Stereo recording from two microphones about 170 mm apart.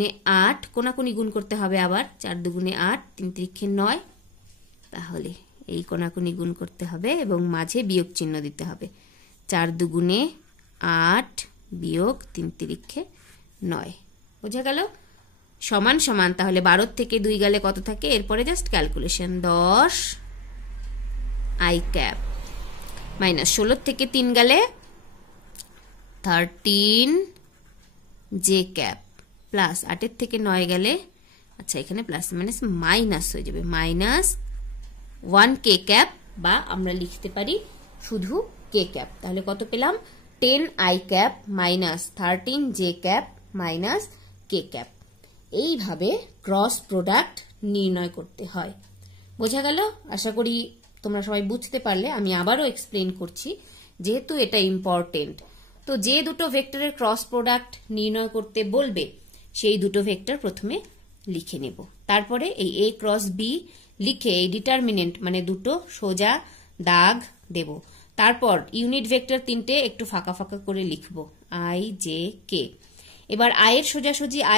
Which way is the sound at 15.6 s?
60° left (ahead or behind).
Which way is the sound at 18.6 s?
60° left (ahead or behind).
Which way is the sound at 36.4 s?
40° left (ahead or behind).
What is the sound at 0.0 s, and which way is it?
Speech, 50° left (ahead or behind).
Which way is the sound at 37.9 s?
15° left (ahead or behind).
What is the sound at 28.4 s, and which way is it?
A woman's voice, 65° left (ahead or behind).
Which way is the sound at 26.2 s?
60° left (ahead or behind).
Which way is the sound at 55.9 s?
15° left (ahead or behind).